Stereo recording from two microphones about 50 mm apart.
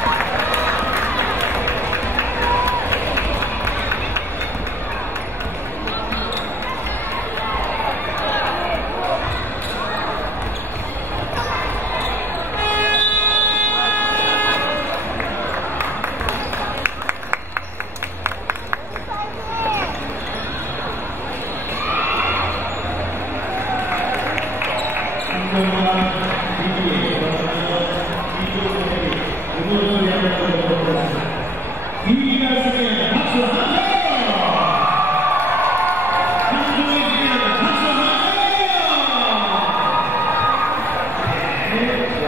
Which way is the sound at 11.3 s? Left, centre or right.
Right.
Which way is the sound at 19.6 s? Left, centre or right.
Right.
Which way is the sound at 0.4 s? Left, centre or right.
Right.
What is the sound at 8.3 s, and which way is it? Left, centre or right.
Run, left.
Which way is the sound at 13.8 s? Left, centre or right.
Left.